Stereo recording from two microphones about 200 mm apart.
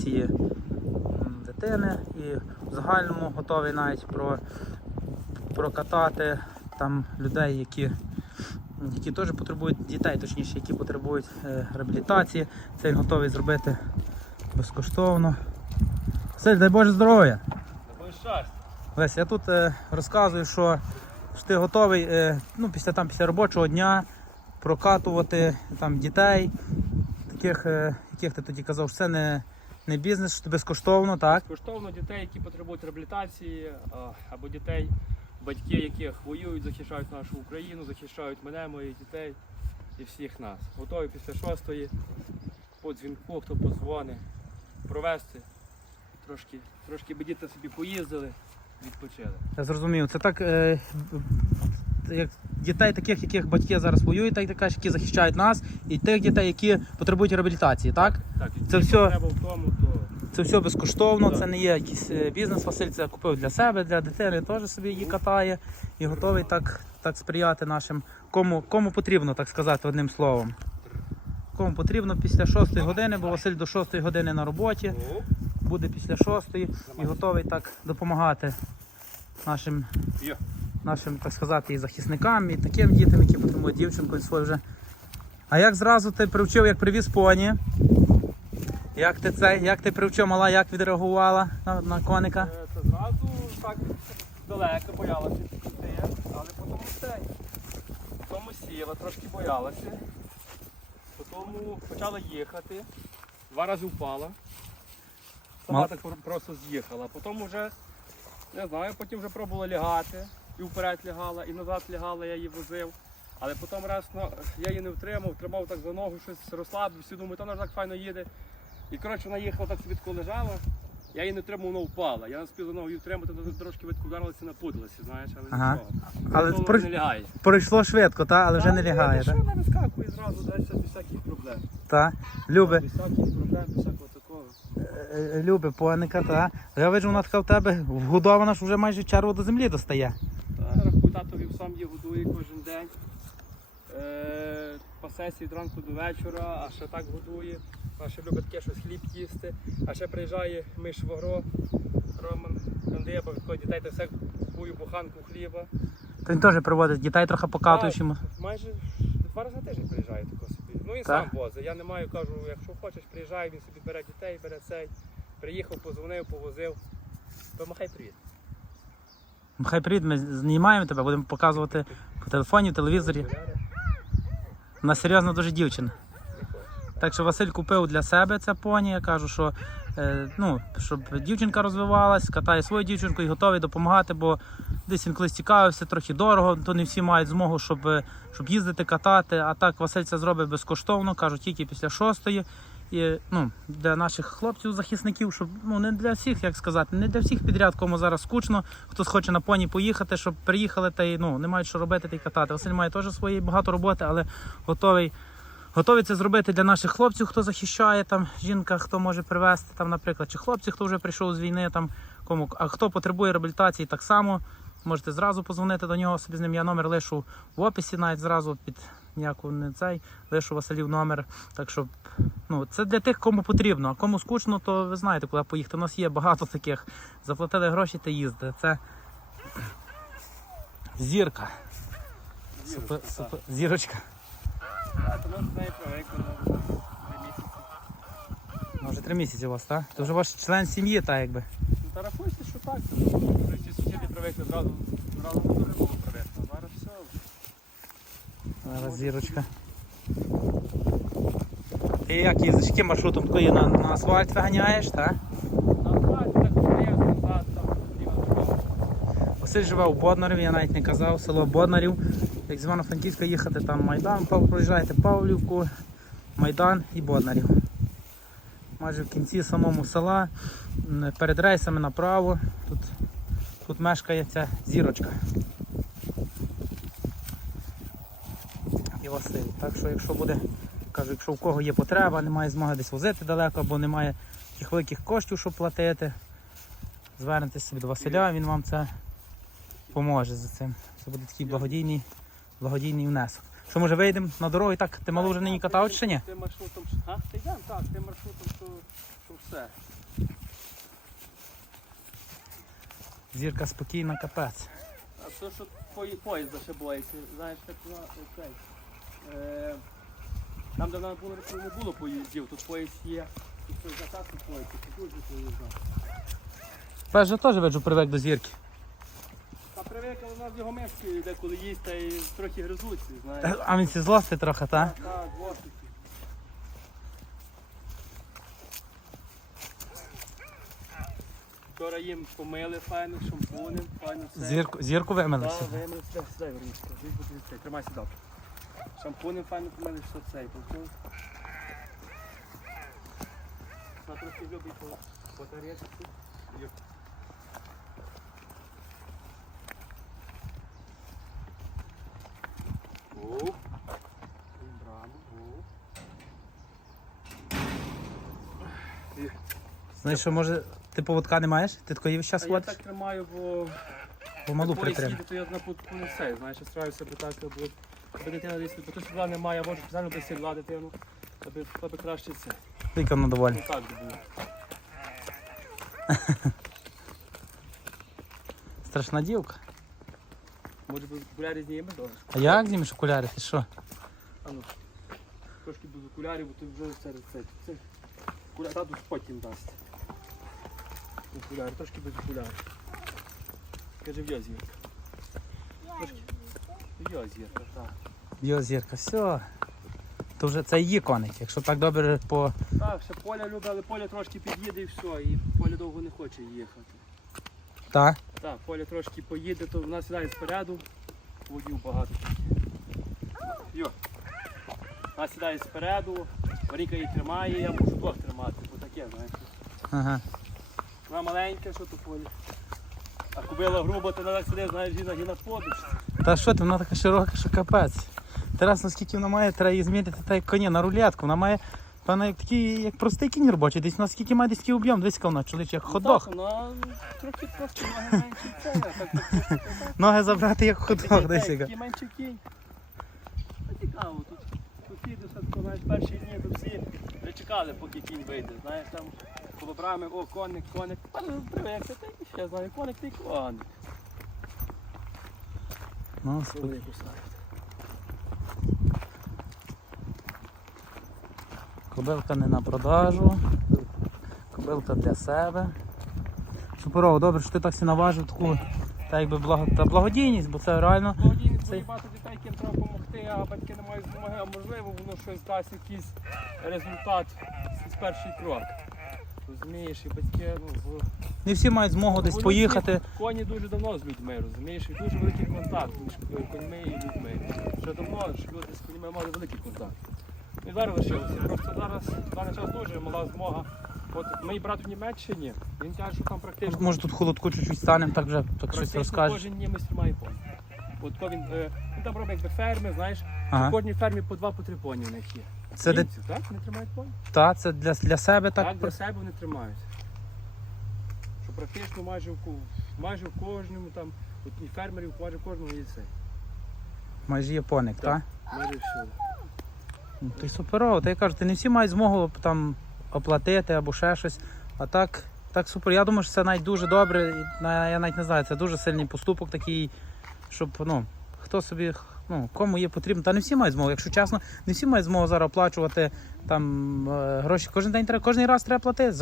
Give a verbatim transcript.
ці дитини і в загальному готовий навіть про, прокатати там людей, які, які теж потребують, дітей точніше, які потребують е, реабілітації. Це він готовий зробити безкоштовно. Василь, дай Боже здоров'я! Дай Боже щастя! Лесь, я тут е, розказую, що, що ти готовий е, ну, після, там, після робочого дня прокатувати там, дітей, таких, е, яких ти тоді казав, що це не, не бізнес, що це безкоштовно, так? Безкоштовно дітей, які потребують реабілітації, або дітей, батьки яких воюють, захищають нашу Україну, захищають мене, моїх дітей і всіх нас. Готові після шостої по дзвінку, хто подзвонить, провести, трошки, трошки би діти собі поїздили, відпочили. Я зрозумів. Це так, е, як дітей таких, яких батьки зараз воюють, так, так, які захищають нас, і тих дітей, які потребують реабілітації, так? Так, це все, в тому, то... це все безкоштовно, так. Це не є якийсь бізнес. Василь це купив для себе, для дитини, теж собі її катає і готовий так, так сприяти нашим, кому, кому потрібно, так сказати, одним словом. Кому потрібно після шостої години, бо Василь до шостої години на роботі, буде після шостої і готовий так допомагати нашим, нашим, так сказати, і захисникам, і таким дітям, які потребують дівчинку свою вже. А як зразу ти привчив, як привіз поні? Як ти це, як ти привчив, мала, як відреагувала на, на коника? Це зразу так далеко боялася піти, але потім все. Потім сіла, трошки боялася. Потім почала їхати, два рази впала. Сама так просто з'їхала. Потім вже, не знаю, потім вже пробувала лягати. І вперед лягала, і назад лягала, я її возив. Але потім раз ну, я її не втримав, тримав так за ногу, щось розслабився, думаю, то вона ж так файно їде. І коротше вона їхала так собі тако лежала, я її не тримав, вона впала. Я не спів за ногу її втримати, то трошки вдарилася і напудилася, знаєш, але ага. Нічого. Але про... не лягає. Пройшло швидко, та? Але та, вже не лягає, так? Що вона вискакує зразу, далі без всяких проблем. Так, Любе. Без всяких проблем, без всякого такого. Любе, поника, так. Я бачу, вона така в тебе вгодована, що вже майже черво до землі достає. Так, рахуй, татові сам її годує кожен день. Е, пасеться від ранку до вечора, а ще так годує. А ще любить таке щось хліб їсти. А ще приїжджає мій швагро, Роман Кандиба, відходить дітей, та все купує буханку хліба. То він теж приводить дітей, трохи покатуєш йому? Майже два рази на тиждень приїжджає тако собі. Ну і сам возить. Я не маю, кажу, якщо хочеш, приїжджай, він собі бере дітей, бере цей. Приїхав, позвонив, повозив. То махай привіт. Махай привіт, ми знімаємо тебе, будемо показувати по телефоні, в телевізорі. Вона серйозна дуже дівчина. Так що Василь купив для себе це поні, я кажу, що, е, ну, щоб дівчинка розвивалась, катає свою дівчинку і готовий допомагати, бо десь він колись цікавився, трохи дорого, то не всі мають змогу, щоб, щоб їздити, катати, а так Василь це зробить безкоштовно, кажу, тільки після шостої. І, ну, для наших хлопців-захисників, щоб, ну, не для всіх, як сказати, не для всіх підряд, кому зараз скучно, хтось хоче на поні поїхати, щоб приїхали та й, ну, не мають що робити та й катати. Василь має теж свої багато роботи, але готовий Готові це зробити для наших хлопців, хто захищає, там, жінка, хто може привезти, там, наприклад, чи хлопці, хто вже прийшов з війни, там, кому, а хто потребує реабілітації, так само, можете зразу позвонити до нього, собі з ним, я номер лишу в описі, навіть зразу під ніяку не цей, лишу Василів номер, так що, ну, це для тих, кому потрібно, а кому скучно, то ви знаєте, куди поїхати, у нас є багато таких, заплатили гроші та їздили, це зірка, Супер, супер. Зірочка. Ну, вже три місяці у вас, так? Це вже ваш член сім'ї, так якби? Ну, та рахуйся, що так. Вже всі сусіди привикли, зразу, зразу дуже було привикли. Зараз все. Зараз зірочка. Ти як їздиш, яким маршрутом такої на, на асфальт виганяєш, так? На асфальт, так приїзд назад, там, Василь живе у Боднарові, я навіть не казав, село Боднарів. Як з Івано-Франківська їхати, там Майдан, проїжджаєте Павлівку, Майдан і Боднарів. Майже в кінці самому села, перед рейсами направо, тут, тут мешкає ця зірочка. І Василь. Так що якщо буде, кажу, якщо в кого є потреба, немає змоги десь возити далеко, або немає таких великих коштів, щоб платити, звернетесь собі до Василя, він вам це поможе за цим. Це буде такий благодійний, благодійний внесок. Що, може вийдемо на дорогу і так? Ти малу вже нині катав чи ні? Тим маршрутом, а? Та йдемо, так, тим маршрутом, що, що все. Зірка спокійна, капець. А то, що поїзда ще боїться, знаєш, так, цей. Е, там, де нам було, не було поїздів, тут поїзд є, тут все закаси поїзд, тут дуже поїздав. Перш же теж, виджу, привик до зірки. Та привик, але у нас його мишки деколи їсть, та й трохи гризуться, знаєш. А він ці злости трохи, так? Так, так, злости. Вчора їм помили файно, шампунем, файно все. Зірку, зірку вимили все? Так, вимили все, сюди вернічка. Тримай сюди. Шампунем файно помили, що цей. Вона трохи любить батарейки. О, браво, о. Знаєш, що може ти поводка не маєш? Ти такої весь час ходиш? Я так тримаю, бо... Бо малу притримаю. То я на понесе, знаєш, я стараюся би так, бо дитина десь, бо то сідла немає, я можу спеціально до сідла дитину, аби краще це. Тільки воно доволі. Так би було. Страшна дівка. Може без окулярів знімеш? А як знімеш окуляри? Ти що? А ну, трошки без окулярів, бо ти вже це рецепт. Окуляр тату потім дасть. Окуляри, трошки без окулярів. Каже, в'я зірка. Трошки. В'я зірка, так. В'я зірка, все. То вже це її коник, якщо так добре по... Так, ще Поля любить, але Поля трошки під'їде і все, і Поля довго не хоче їхати. Так? Так, Поля трошки поїде, то в нас сідає спереду, водів багато таких. Йо. Вона сідає спереду, Марійка її тримає, я можу двох тримати, бо таке, знаєш. Ага. Вона маленька, що то Поля. А кобила груба, то вона так сидить, знаєш, і на подушці. Та що ти, вона така широка, що капець. Тарас, наскільки вона має, треба її зміряти, так як коні, на рулетку. Вона має, певно, як такий, як простий кінь робочий, десь наскільки має десь такий об'єм, десь вона, чоловік, як ходок. Так, вона трохи просто ноги менші це, так, так, ноги забрати як ходок, десь яка. Такі менші кінь. Цікаво, тут сусіди, знаєш, перші дні тут всі вже чекали, поки кінь вийде, знаєш, там коло брами, о, коник, коник, привикся, та й ще, знаю, коник, та й коник. Ну, сподіваюся. Кобилка не на продажу, кобилка для себе. Шупоров, добре, що ти так си наважив таку, та якби благо, та благодійність, бо це реально... Благодійність, бо є багато дітей, яким треба допомогти, а батьки не мають допомоги, а можливо воно щось дасть якийсь результат з перший крок. Розумієш, і батьки, ну... Не всі мають змогу десь поїхати. Коні дуже давно з людьми, розумієш, і дуже великий контакт між коньми і людьми. Вже давно ж люди з коньми мали великий контакт. І зараз лишилося, просто зараз в даний час дуже мала змога. От мій брат в Німеччині, він каже, що там практично... Може тут холодку чуть-чуть станемо, так вже так щось розкаже. Кожен німець тримає поні. От він, е, він там робить якби ферми, знаєш, ага. В кожній фермі по два, по три поні в них є. Це німці, де... так? Вони тримають поні? Так, це для, для себе так? Так, для себе вони тримають. Що практично майже в, майже в кожному там, от і фермерів, майже в кожному є це. Майже є поник, так? Так, майже всюди. Ну, ти суперово, та я кажу, ти не всі мають змогу там оплатити або ще щось, а так, так супер. Я думаю, що це навіть дуже добре, я навіть не знаю, це дуже сильний поступок такий, щоб, ну, хто собі, ну, кому є потрібно, та не всі мають змогу, якщо чесно, не всі мають змогу зараз оплачувати там гроші, кожен день треба, кожен раз треба платити.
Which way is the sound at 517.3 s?
15° left (ahead or behind).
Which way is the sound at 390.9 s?
Centre (ahead or behind).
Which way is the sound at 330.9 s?
Centre (ahead or behind).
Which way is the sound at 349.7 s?
5° left (ahead or behind).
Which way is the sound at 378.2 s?
Centre (ahead or behind).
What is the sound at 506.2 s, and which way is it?
Speech, 5° left (ahead or behind).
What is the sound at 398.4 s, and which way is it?
Speech, 15° left (ahead or behind).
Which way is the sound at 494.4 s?
Centre (ahead or behind).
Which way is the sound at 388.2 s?
Centre (ahead or behind).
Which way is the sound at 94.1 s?
5° left (ahead or behind).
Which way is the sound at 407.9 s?
15° left (ahead or behind).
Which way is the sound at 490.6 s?
5° left (ahead or behind).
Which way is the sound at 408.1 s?
5° left (ahead or behind).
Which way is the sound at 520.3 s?
10° left (ahead or behind).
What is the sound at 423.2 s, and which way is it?
Speech, centre (ahead or behind).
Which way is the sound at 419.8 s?
Centre (ahead or behind).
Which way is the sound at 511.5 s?
5° left (ahead or behind).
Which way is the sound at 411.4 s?
Centre (ahead or behind).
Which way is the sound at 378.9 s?
5° left (ahead or behind).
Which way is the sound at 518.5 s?
5° left (ahead or behind).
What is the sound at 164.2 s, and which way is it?
Speech, centre (ahead or behind).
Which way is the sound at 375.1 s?
Centre (ahead or behind).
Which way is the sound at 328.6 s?
Centre (ahead or behind).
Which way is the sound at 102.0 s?
5° left (ahead or behind).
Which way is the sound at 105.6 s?
5° left (ahead or behind).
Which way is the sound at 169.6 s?
5° left (ahead or behind).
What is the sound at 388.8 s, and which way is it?
Speech, centre (ahead or behind).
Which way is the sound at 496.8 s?
15° left (ahead or behind).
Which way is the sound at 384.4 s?
Centre (ahead or behind).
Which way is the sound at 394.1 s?
Centre (ahead or behind).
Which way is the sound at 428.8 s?
15° left (ahead or behind).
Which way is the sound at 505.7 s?
15° left (ahead or behind).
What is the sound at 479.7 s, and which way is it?
Speech, 5° left (ahead or behind).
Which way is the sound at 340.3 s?
Centre (ahead or behind).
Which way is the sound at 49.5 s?
10° left (ahead or behind).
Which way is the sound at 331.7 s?
5° left (ahead or behind).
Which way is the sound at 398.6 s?
15° left (ahead or behind).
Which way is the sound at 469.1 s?
Centre (ahead or behind).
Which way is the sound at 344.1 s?
5° left (ahead or behind).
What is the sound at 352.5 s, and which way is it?
Clip-clop, centre (ahead or behind).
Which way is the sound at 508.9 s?
5° left (ahead or behind).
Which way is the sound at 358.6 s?
5° left (ahead or behind).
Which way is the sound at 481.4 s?
15° left (ahead or behind).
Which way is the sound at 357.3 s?
Centre (ahead or behind).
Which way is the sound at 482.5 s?
5° left (ahead or behind).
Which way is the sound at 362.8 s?
5° left (ahead or behind).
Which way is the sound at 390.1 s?
Centre (ahead or behind).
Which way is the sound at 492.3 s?
5° left (ahead or behind).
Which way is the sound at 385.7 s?
5° left (ahead or behind).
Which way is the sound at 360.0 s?
10° left (ahead or behind).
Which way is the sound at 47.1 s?
Centre (ahead or behind).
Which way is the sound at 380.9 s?
Centre (ahead or behind).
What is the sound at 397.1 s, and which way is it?
Speech, centre (ahead or behind).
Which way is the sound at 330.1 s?
5° left (ahead or behind).